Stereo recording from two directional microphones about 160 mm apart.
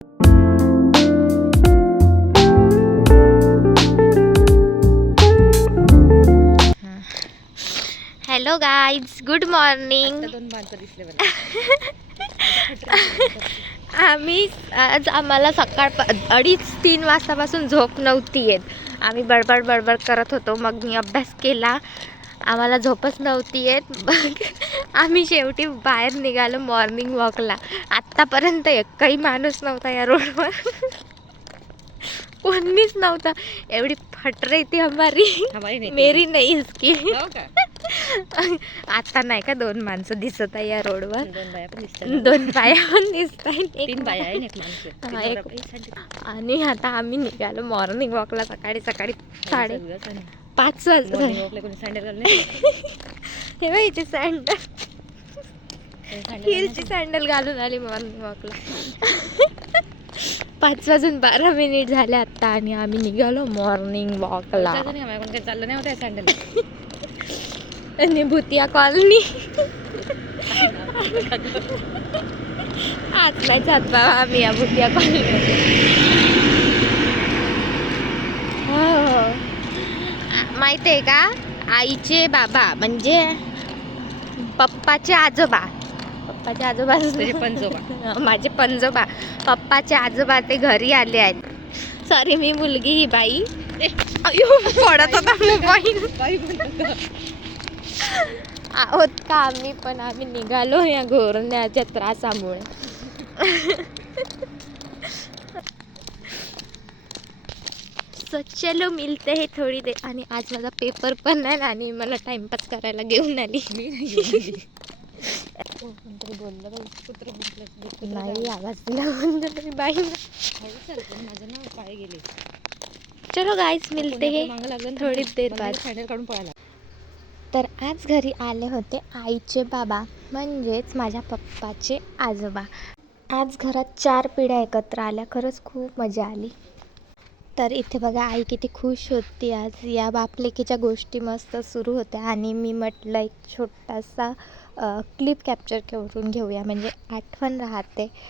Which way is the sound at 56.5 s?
5° left (ahead or behind).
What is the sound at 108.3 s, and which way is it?
Speech, centre (ahead or behind).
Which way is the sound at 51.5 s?
45° right (ahead or behind).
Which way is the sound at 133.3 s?
40° right (ahead or behind).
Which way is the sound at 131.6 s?
25° right (ahead or behind).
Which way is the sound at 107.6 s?
20° right (ahead or behind).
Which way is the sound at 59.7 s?
50° left (ahead or behind).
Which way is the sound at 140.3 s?
25° right (ahead or behind).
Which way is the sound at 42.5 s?
25° left (ahead or behind).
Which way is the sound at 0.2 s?
Centre (ahead or behind).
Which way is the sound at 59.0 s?
25° left (ahead or behind).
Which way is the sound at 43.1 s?
45° left (ahead or behind).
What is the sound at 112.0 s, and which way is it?
Speech, 35° right (ahead or behind).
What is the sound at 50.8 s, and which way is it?
Speech, 55° left (ahead or behind).